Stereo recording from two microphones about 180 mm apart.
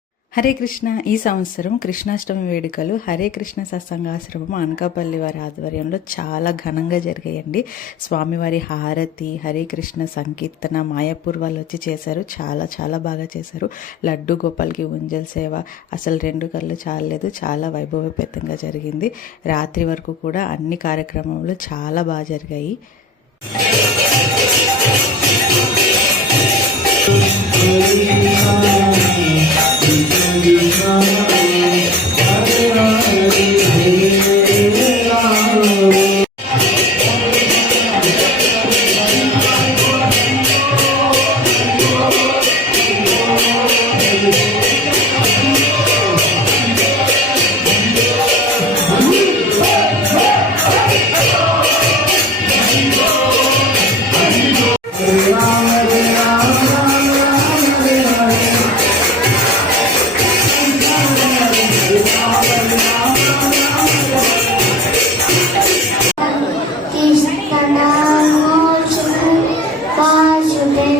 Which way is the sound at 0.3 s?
55° left (ahead or behind).